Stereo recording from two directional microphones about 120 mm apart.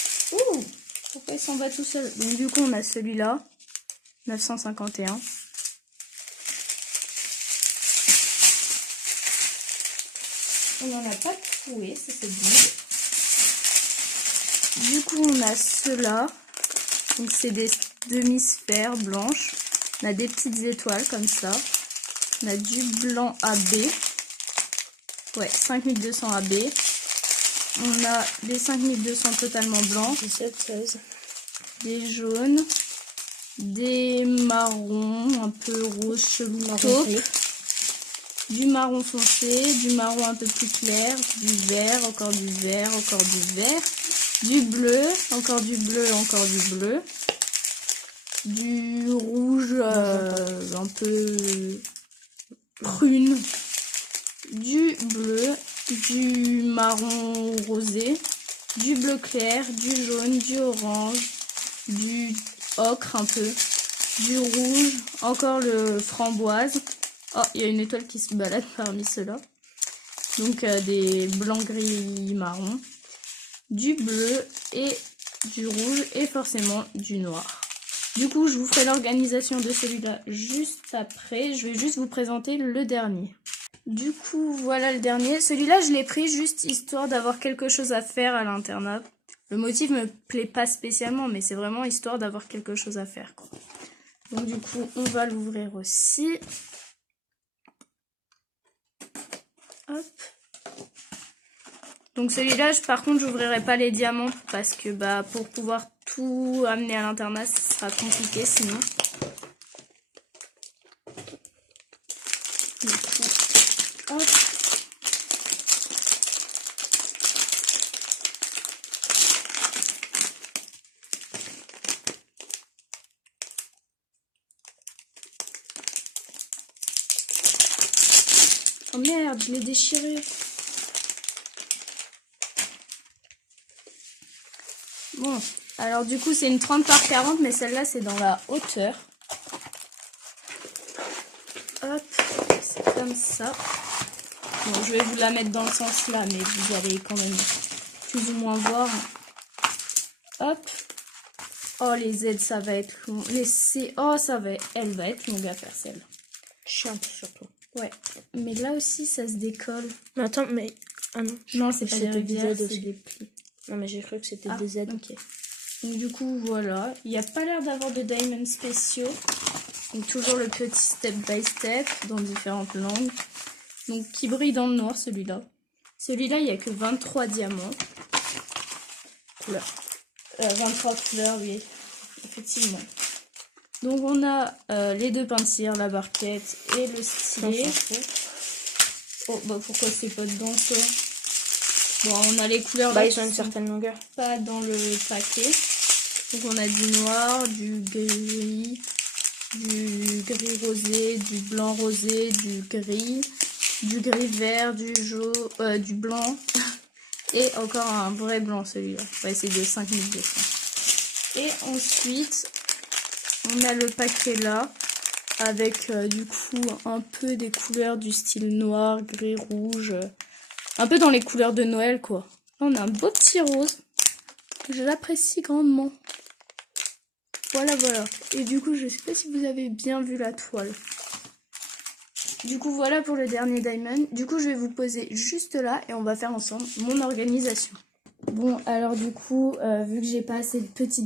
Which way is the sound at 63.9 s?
35° left (ahead or behind).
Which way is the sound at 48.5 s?
40° left (ahead or behind).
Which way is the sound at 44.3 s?
40° left (ahead or behind).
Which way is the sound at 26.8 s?
15° left (ahead or behind).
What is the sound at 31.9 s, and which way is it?
Speech, 40° left (ahead or behind).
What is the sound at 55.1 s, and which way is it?
Speech, 30° left (ahead or behind).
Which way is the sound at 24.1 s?
20° left (ahead or behind).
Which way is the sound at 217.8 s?
60° left (ahead or behind).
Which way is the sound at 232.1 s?
60° left (ahead or behind).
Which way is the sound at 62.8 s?
35° left (ahead or behind).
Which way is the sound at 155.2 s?
35° left (ahead or behind).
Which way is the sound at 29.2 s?
35° left (ahead or behind).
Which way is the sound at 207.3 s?
25° left (ahead or behind).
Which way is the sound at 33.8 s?
40° left (ahead or behind).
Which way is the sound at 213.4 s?
20° left (ahead or behind).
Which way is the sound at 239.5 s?
5° right (ahead or behind).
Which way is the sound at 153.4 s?
35° left (ahead or behind).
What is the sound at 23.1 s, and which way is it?
Speech, 25° left (ahead or behind).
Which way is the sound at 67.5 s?
40° left (ahead or behind).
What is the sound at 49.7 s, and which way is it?
Speech, 25° left (ahead or behind).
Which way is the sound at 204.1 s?
30° left (ahead or behind).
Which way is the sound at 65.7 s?
30° left (ahead or behind).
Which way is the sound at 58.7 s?
45° left (ahead or behind).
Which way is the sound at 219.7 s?
60° left (ahead or behind).